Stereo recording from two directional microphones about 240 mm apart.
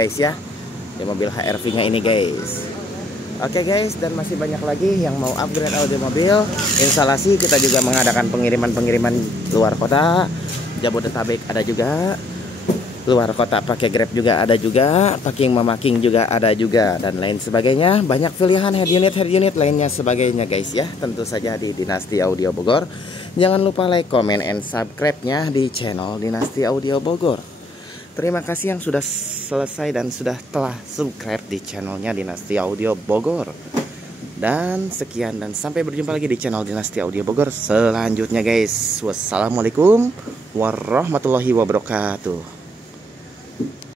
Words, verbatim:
guys ya, di mobil H R V nya ini guys. Oke guys, dan masih banyak lagi yang mau upgrade audio mobil instalasi. Kita juga mengadakan pengiriman-pengiriman luar kota, Jabodetabek ada juga, luar kota pakai Grab juga ada juga, packing memaking juga ada juga, dan lain sebagainya. Banyak pilihan head unit head unit lainnya sebagainya guys ya. Tentu saja di Dinasti Audio Bogor. Jangan lupa like, comment, and subscribe-nya di channel Dinasti Audio Bogor. Terima kasih yang sudah selesai dan sudah telah subscribe di channelnya Dinasti Audio Bogor. Dan sekian, dan sampai berjumpa lagi di channel Dinasti Audio Bogor selanjutnya guys. Wassalamualaikum warahmatullahi wabarakatuh.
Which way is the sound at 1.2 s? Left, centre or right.
Centre.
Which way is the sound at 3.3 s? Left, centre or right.
Centre.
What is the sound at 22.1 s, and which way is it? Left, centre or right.
Speech, centre.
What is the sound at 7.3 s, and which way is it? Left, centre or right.
Speech, centre.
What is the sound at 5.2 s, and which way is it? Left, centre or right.
Speech, centre.